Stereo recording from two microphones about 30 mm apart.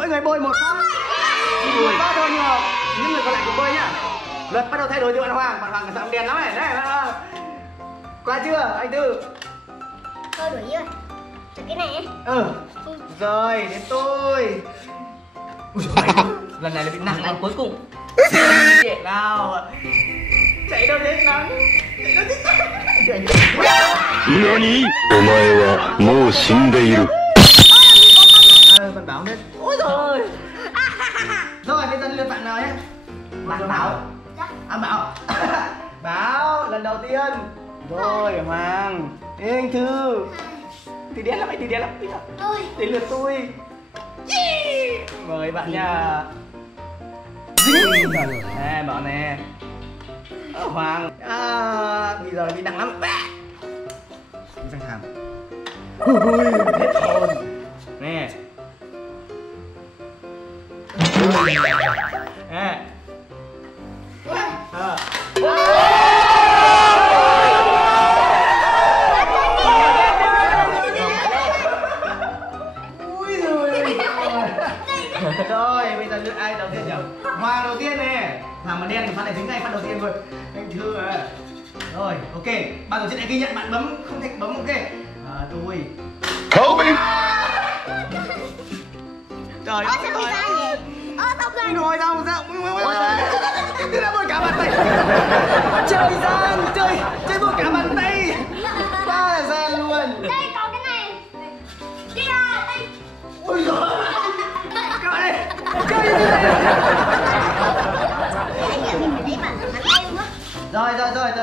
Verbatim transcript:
Mỗi người bơi một phát. Một phát thôi nhưng mà những người còn lại cùng bơi nhá. Luật bắt đầu thay đổi từ bạn Hoàng. Bạn Hoàng cẩn thận đèn lắm này. Đấy. Qua chưa anh Tư? Thôi đuổi rồi. Từ cái này ấy. Ừ. ừ. Rồi đến tôi. Lần này là bị nặng anh cuối cùng. Chạy nào. Chạy đâu đến nắng. Chạy đâu đến nắng. Nani? Omae wa mou shindeiru. Ờ, bạn Bảo hết. Ôi trời. Rồi bây giờ lượt bạn nào nhé. Bạn Bảo. À Bảo. Bảo lần đầu tiên. Rồi Hoàng. Ê anh Thư. Thì đen lắm, anh thì đen lắm. Tôi. Đến lượt tôi. Mời bạn nha. Dính. Nè Bảo nè. Hoàng. À, bây giờ bị nặng lắm. Răng hàm. Ui, hết hồn. Nè. Nè. À. Rồi, bây giờ lượt ai đầu tiên nhỉ? Hoàng đầu tiên nè. Hoàng mà đen thì phát này dính ngay phát đầu tiên rồi. Anh Thư à. Rồi, ok. Bạn đầu tiên hãy ghi nhận, bạn bấm không thể bấm, ok. À, tôi. Help me. Trời ơi, sao ra vậy? Ơ, tóc ra. Rồi sao sao? Ôi trời. Thế là bôi cả bàn tay. Chơi gian, chơi chơi bôi cả bàn tay. Ba là gian luôn. Đây còn cái này. Đi ra đây. Ôi giời. Các bạn ơi. Chơi như thế này. Rồi rồi rồi rồi.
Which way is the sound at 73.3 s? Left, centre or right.
Right.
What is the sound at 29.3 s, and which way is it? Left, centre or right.
Speech, right.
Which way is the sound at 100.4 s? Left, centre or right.
Right.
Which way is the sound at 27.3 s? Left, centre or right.
Centre.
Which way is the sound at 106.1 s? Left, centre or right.
Centre.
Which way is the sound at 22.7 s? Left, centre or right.
Right.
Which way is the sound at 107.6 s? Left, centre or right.
Right.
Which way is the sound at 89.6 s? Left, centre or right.
Right.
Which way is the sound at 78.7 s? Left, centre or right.
Right.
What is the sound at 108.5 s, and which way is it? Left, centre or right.
Chatter, right.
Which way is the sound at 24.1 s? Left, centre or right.
Right.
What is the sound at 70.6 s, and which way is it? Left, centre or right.
Chatter, right.